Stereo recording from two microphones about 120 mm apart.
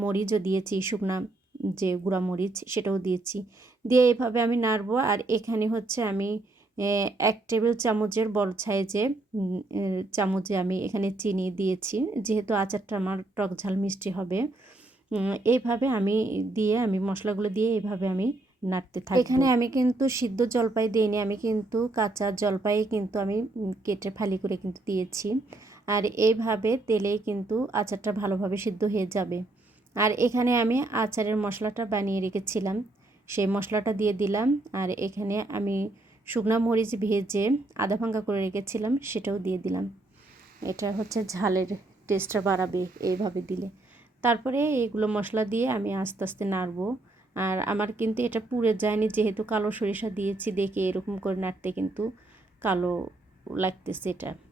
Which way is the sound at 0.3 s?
20° right (ahead or behind).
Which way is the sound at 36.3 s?
20° right (ahead or behind).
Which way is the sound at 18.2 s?
25° right (ahead or behind).